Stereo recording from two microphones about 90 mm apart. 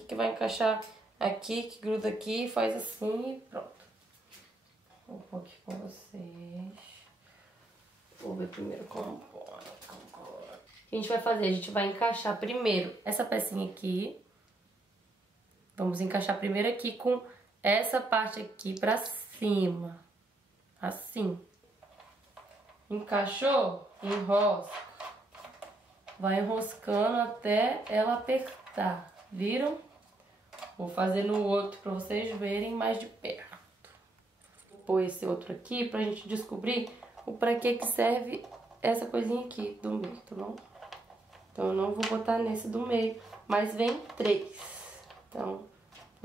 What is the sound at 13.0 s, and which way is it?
Speech, 20° right (ahead or behind).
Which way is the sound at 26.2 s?
20° right (ahead or behind).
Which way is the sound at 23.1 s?
15° right (ahead or behind).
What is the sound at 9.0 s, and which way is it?
Speech, 5° left (ahead or behind).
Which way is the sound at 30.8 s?
15° right (ahead or behind).